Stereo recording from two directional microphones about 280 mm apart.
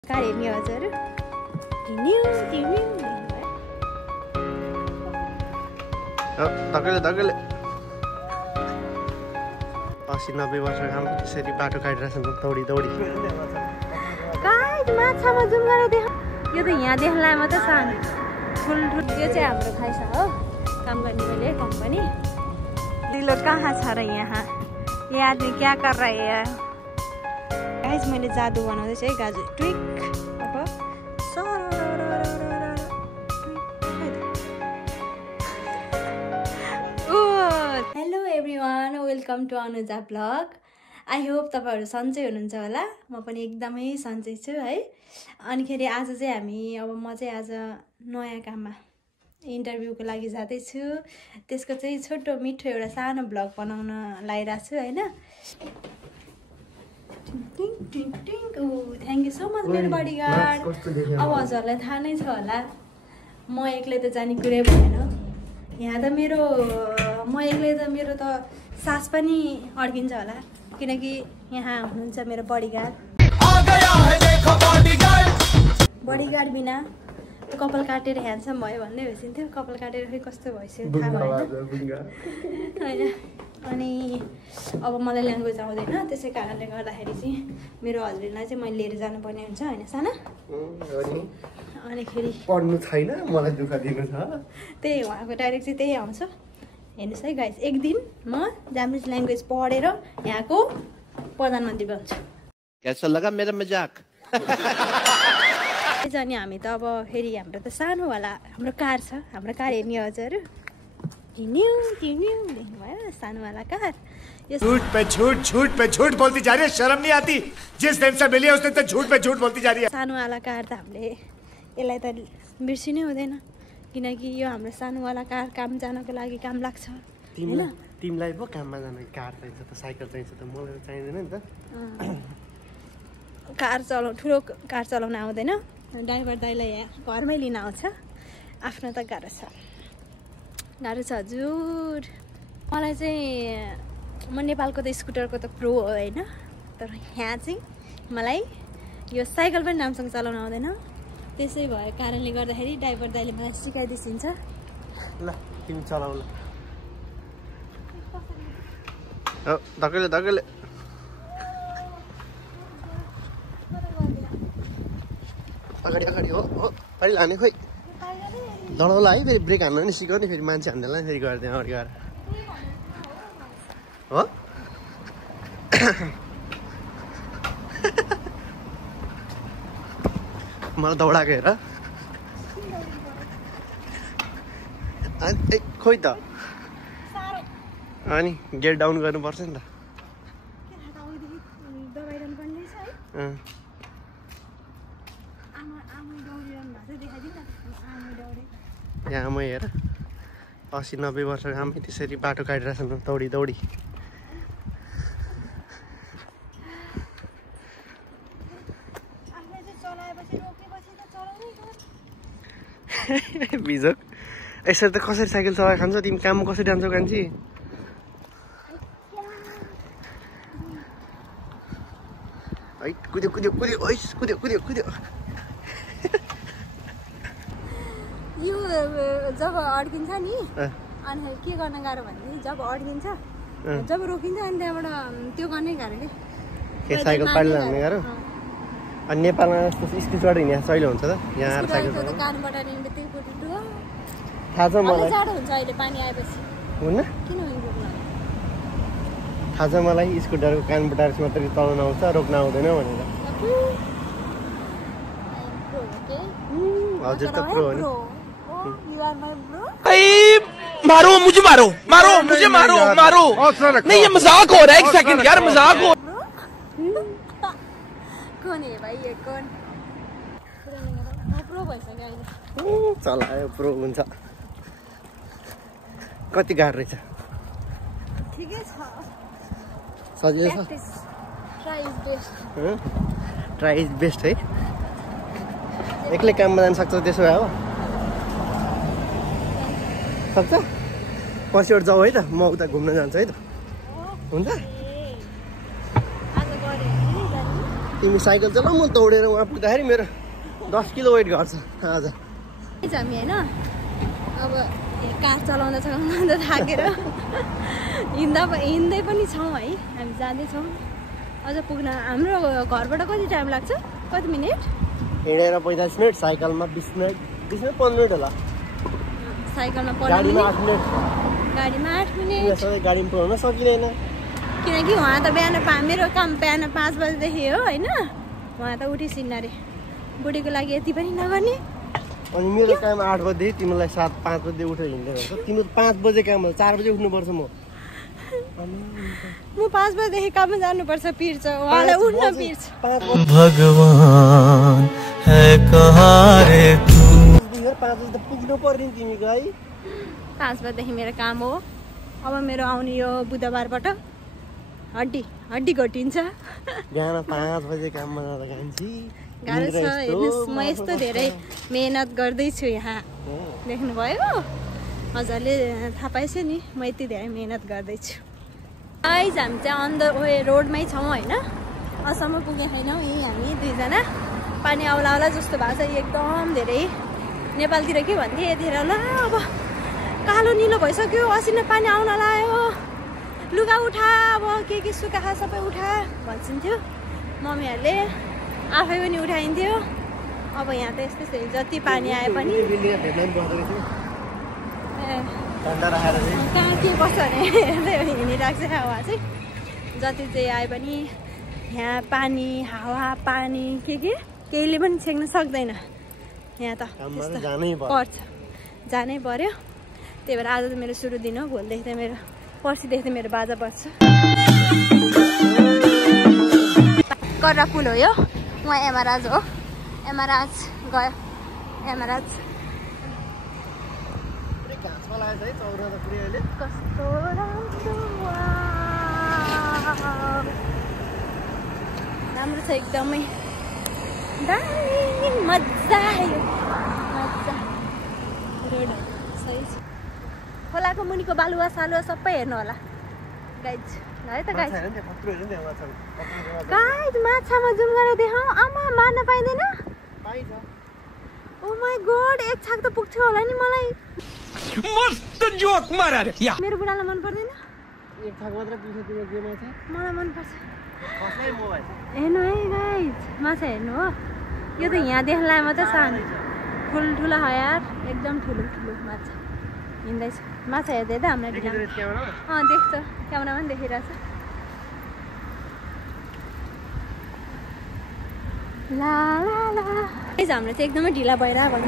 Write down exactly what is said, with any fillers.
Kali ini aja. Ini, ini. Oh, takle, takle. अस्सी नब्बे वर्षकालको त्यसरी बाटो काटिरहेको छ दौडी दौडी गाइस माछामा जुम गरेर देख यो त यहाँ देख्ला मात्र सानो ठुल ठुल यो चाहिँ हाम्रो खाइछ हो काम गर्ने वाले कम्पनी दिलो कहाँ छ र यहाँ ये आदमी क्या कर रहा है गाइस मैले जादु बनाउँदै छु है गाजु ट्विक अब hello everyone welcome to Anuja blog I hope तपाईहरु सन्चै हुनुहुन्छ होला म पनि एकदमै सन्चै छु है अनिखेरि आज चाहिँ हामी अब म चाहिँ आज नयाँ काममा इन्टरभ्युको लागि जाँदै छु त्यसको चाहिँ छोटो मिठो एउटा सानो ब्लग बनाउन लागिरहेको छु हैन टिङ टिङ टिङ ओ थ्यांक यू सो मच मेरो बडीगार्ड अब हजुरलाई थाहा नै छ होला म एक्लै त जाने कुरै भएन यहाँ त मेरो म एक्लै त मेरो त सास पनि अड्किन्छ होला किनकि यहाँ हुनुहुन्छ मेरो बडीगार्ड बडीगार्ड बिना कपाल काटेर ह्यान्डसम भयो भन्ने भइसिन्थ्यो कपाल काटेर फेरि कस्तो भइसक्यो थाहा भएन हैन अनि अब मलाई ल्याङ्ग्वेज आउँदैन त्यसै कारणले गर्दाखेरि चाहिँ मेरो हस्बेन्डलाई चाहिँ मैले लिएर जानुपर्ने हुन्छ हैन साना अनिखेरि पढ्नु छैन मलाई दुःख दिनु छ त्यही उहाँको डाइरेक्ट चाहिँ त्यही आउँछ हेर्नुस् है गाइस एक दिन म जापानिज ल्याङ्ग्वेज पढेर यहाँको प्रधानमन्त्री बन्छु कैसा लगा मेरो मजाक अनि हामी त अब फेरि हाम्रो त सानो वाला हाम्रो कार छ हाम्रो कार हेर्ने हजुर हिँड्यौ तिर्यौ देख्नुभयो सानो वाला कार झूठ पे झूठ झूठ पे झूठ बोलती जा रही है शर्म नहीं आती जिस दिन से मिली है उस दिन तक झूठ पे झूठ बोलती जा रही है सानो वाला कार त हामीले यसलाई त बिर्सिनै हुँदैन किनकि यो हाम्रो सानो वाला कार काम जानको लागि काम लाग्छ हैन तिमीलाई पो काममा जान कार चाहिन्छ त साइकल चाहिन्छ त मलाई चाहिदैन नि त कार चलाउन ठुलो कार चलाउन आउँदैन ड्राइभर दाइलाई यहाँ घरमै लिन आउँछ आफ्नो त गाह्रो छ गाह्रो छ हजुर मलाई चाहिँ म नेपालको त स्कुटरको त प्रो हो हैन तर यहाँ चाहिँ मलाई यो साइकल पनि राम्रोसँग चलाउन आउँदैन त्यसै भएको कारणले गर्दाखेरि ड्राइभर दाइले मलाई सिकाइदिन्छ ल तिमी चलाउ ल ओ धकेले धकेले अगाडि अगाडि हो हो पारि लाने खोइ लडाउला है फेरि ब्रेक हान्नु नि सिकाउने फेरि मान्छे हान्दैला फेरि गर्दै अगाडि गएर हो मलाई दौडाएको हेर खोइ त अनि गेट डाउन गर्नुपर्छ नि त यहाँ आमै हेर अस्सी नब्बे वर्षको आमै त्यसरी बाटो काटिरहेछन् दौडी दौडी बिजोक यसरी त कसरी साइकल चलाएर खान्छ तिमी काममा कसरी जान्छौ कान्छी है कुद्यो कुद्यो कुद्यो ओइस कुद्यो कुद्यो कुद्यो यो जब अड्किन्छ नि अनि के गर्न गाह्रो भने जब अड्किन्छ जब रोकिन्छ अनि त्यहाँबाट त्यो गर्नै गाह्रो के साइकल पाडले हान्ने गाह्रो अनि नेपालमा जस्तो स्कुटर हिँड्ने सजिलो हुन्छ त यहाँ साइकल त कानबाट हिँड्ने बित्तिकै पुटुटु थाहा छ मलाई जाडो हुन्छ अहिले पानी आएपछि हुन्न किन होइन थाहा छ मलाई स्कुटरको कान बटारेस मात्रै चलाउन आउँछ रोक्न आउँदैन भनेर हजुर त प्रो हो नि यु आर माय ब्रो मारो मुझे मारो मारो मुझे मारो मारो नहीं ये मजाक हो रहा है एक सेकंड यार मजाक हो कौन है भाई ये कौन प्रो भइसक्यो अहिले चल आयो प्रो हुन्छ कति गाह्रो रहेछ ठिकै छ सजिलो छ try is best try is best है एक्लै काममा जान सक्छ त्यसो भए हो सक्छ पर्सिबाट जाऊ है त म उता घुम्न जान्छु है त हुन्छ तिमी साइकल चलाऊ म दौडेर उहाँ पुग्दाखेरि मेरो दस किलो वेट घट्छ आज हामी होइन अब कार चलाउँदा चलाउँदा थाकेर हिँड्दा हिँड्दै पनि छौँ है हामी जाँदैछौँ अझ पुग्न हाम्रो घरबाट कति टाइम लाग्छ कति मिनट हिँडेर पैँतालिस मिनट साइकलमा बिस मिनट बिस मिनट पन्ध्र मिनट होला साइकलमा गाडीमा आठ मिनट गाडीमा आठ मिनट सधैँ गाडीमा पुऱ्याउन सकिँदैन किनकि उहाँ त बिहान पा मेरो काम बिहान पाँच बजीदेखि हो होइन उहाँ त उठिसिन्न अरे बुढीको लागि यति पनि नगर्ने अनि मेरो काम आठ बजेदेखि तिमीलाई सात पाँच बजे उठेर हिँड्दै हुन्छ तिम्रो पाँच बजे काम हो चार बजे उठ्नुपर्छ म म पाँच बजेदेखि काममा जानुपर्छ पिर्छ उहाँलाई उठ्न पिर्छ भगवान है कहाँ रे तू पाँच बजे त पुग्नु पर्ने तिमीको है पाँच बजेदेखि मेरो काम हो अब मेरो आउने यो बुधबारबाट हड्डी हड्डी घटिन्छ बिहान पाँच बजे काममा जाँदा कान्छी गाह्रो छ हेर्नुहोस् म यस्तो धेरै मेहनत गर्दैछु यहाँ देख्नुभयो हजुरले थाहा पाएछ नि म यति धेरै मेहनत गर्दैछु गाइज हामी चाहिँ अन द वे रोडमै छौँ होइन अझसम्म पुगेको छैनौँ यहीँ हामी दुईजना पानी आउला आउला जस्तो भएको छ एकदम धेरै नेपालतिर के भन्थे यतिखेर ल अब कालो निलो भइसक्यो असिना पानी आउन लाग्यो लुगा उठा अब के के सुक्खा सबै उठा भन्छन्थ्यो मम्मीहरूले आफै पनि उठाइन्थ्यो अब यहाँ त यस्तै जति पानी आए पनि कहाँ के बस्छ भने हेर्दै हिँडिरहेको छ हावा चाहिँ जति चाहिँ आए पनि यहाँ पानी हावा पानी के के केहीले पनि छेक्न सक्दैन यहाँ त पर्छ जानै पर्यो त्यही भएर आज त मेरो सुरु दिन हो भोलिदेखि त मेरो पर्सिदेखि त मेरो बाजा बज्छ कर्रा पुल हो यो उहाँ एमराज हो एमराज गयो एमराज कस्तो राम्रो छ एकदमै दामी मजा आयो मजा रोड सही छ खोलाको मुनिको बालुवा सालुवा सबै हेर्नु होला गाइज है त गाइज गाइज माछामा जुम गरेर देखाऊ आमा मार्न पाइँदैन ओ माई गॉड एक छाक त पुग्छ होला नि मलाई मस्त जोक मारा रे या मेरो बुढालाई मन पर्दैन एक छाक मात्र पुग्छ तिम्रो के माछा मलाई मन पर्छ कसलाई मोबाइल हेर्नु है गाइज माछा हेर्नु हो यो त यहाँ देख्नलाई मात्र सानो ठुल्ठुलो हो यार एकदम ठुलो ठुलो माछा हिँड्दैछ माछा हेर्दै त हामीलाई भिडियो अँ देख्छ क्यामेरामा पनि देखिरहेछ ला ला ला हाम्रो चाहिँ एकदमै ढिला भइरहेको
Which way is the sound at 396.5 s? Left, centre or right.
Centre.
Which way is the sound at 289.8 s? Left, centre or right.
Left.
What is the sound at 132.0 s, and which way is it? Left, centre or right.
Beatboxing, right.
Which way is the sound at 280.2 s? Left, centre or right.
Centre.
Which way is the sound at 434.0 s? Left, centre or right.
Right.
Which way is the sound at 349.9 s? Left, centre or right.
Centre.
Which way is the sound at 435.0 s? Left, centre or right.
Centre.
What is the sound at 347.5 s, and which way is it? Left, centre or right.
Speech, left.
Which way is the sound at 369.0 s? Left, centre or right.
Centre.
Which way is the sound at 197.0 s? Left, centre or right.
Centre.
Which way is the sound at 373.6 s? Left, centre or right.
Centre.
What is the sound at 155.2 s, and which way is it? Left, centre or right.
Speech, centre.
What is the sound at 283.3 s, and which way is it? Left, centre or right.
Speech, centre.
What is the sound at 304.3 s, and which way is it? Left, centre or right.
Speech, centre.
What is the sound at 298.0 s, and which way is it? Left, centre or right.
Speech, centre.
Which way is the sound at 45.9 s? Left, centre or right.
Centre.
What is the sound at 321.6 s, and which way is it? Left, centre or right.
Speech, centre.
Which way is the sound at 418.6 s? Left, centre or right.
Centre.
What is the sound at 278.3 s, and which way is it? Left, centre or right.
Speech, centre.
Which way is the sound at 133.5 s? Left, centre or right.
Centre.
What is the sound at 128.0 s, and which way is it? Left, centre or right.
A man's voice, centre.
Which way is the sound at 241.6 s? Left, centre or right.
Centre.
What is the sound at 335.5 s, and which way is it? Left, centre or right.
Speech, left.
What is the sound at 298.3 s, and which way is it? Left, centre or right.
Speech, centre.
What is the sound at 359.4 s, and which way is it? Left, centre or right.
A woman's voice, centre.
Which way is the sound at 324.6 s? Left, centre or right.
Centre.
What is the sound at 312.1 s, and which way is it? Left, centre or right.
A woman's voice, centre.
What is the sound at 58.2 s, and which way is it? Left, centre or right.
Speech, centre.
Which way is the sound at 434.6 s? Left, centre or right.
Right.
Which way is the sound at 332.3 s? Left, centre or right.
Left.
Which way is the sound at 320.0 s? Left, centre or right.
Centre.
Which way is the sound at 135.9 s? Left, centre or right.
Centre.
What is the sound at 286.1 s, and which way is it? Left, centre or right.
Speech, centre.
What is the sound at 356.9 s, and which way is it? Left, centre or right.
Speech, centre.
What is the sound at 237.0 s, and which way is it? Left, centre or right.
A woman's voice, centre.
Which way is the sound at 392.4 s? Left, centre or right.
Right.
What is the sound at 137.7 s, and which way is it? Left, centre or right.
Speech, centre.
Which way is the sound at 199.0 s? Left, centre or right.
Centre.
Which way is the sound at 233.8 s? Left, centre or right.
Centre.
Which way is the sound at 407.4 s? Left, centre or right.
Right.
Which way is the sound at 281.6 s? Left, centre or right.
Centre.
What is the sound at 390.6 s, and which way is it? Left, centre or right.
Speech, centre.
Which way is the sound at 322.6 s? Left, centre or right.
Left.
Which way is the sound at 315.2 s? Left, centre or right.
Centre.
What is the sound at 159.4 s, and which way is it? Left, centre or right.
Speech, centre.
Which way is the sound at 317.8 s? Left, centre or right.
Left.